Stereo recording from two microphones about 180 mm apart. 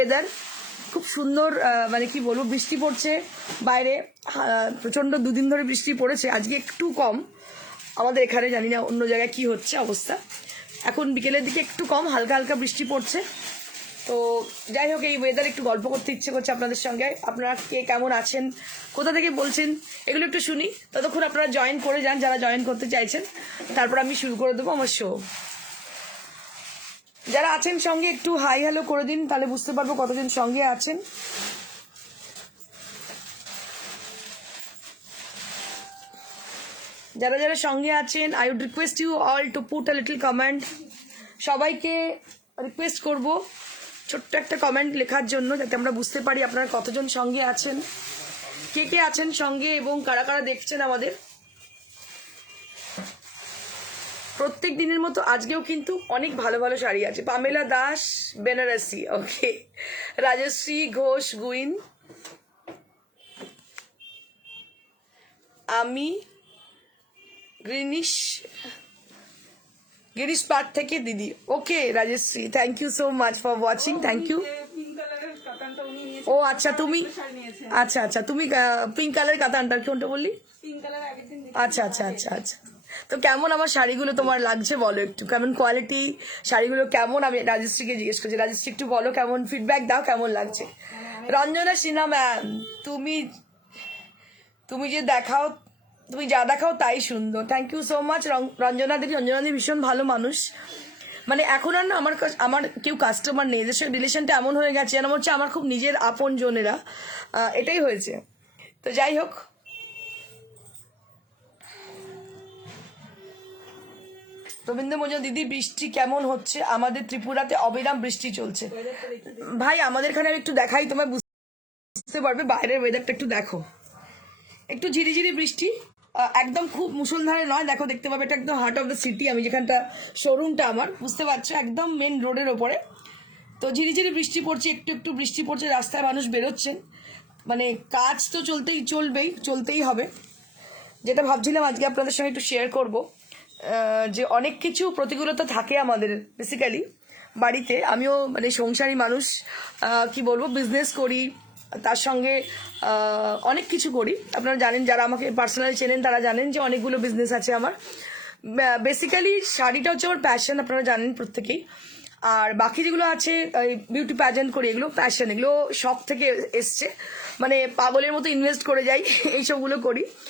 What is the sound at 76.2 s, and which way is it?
A woman's voice, 20° right (ahead or behind).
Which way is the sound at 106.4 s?
20° right (ahead or behind).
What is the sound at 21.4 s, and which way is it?
Speech, 20° right (ahead or behind).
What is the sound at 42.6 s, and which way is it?
Speech, 20° right (ahead or behind).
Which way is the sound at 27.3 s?
10° right (ahead or behind).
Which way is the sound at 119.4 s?
15° right (ahead or behind).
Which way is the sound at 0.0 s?
15° right (ahead or behind).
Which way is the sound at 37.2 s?
20° right (ahead or behind).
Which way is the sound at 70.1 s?
Centre (ahead or behind).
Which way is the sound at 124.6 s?
15° right (ahead or behind).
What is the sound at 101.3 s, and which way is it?
Speech, 15° right (ahead or behind).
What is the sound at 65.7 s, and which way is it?
Speech, centre (ahead or behind).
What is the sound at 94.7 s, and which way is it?
Speech, 5° right (ahead or behind).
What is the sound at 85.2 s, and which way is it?
Speech, 20° right (ahead or behind).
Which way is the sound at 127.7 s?
15° right (ahead or behind).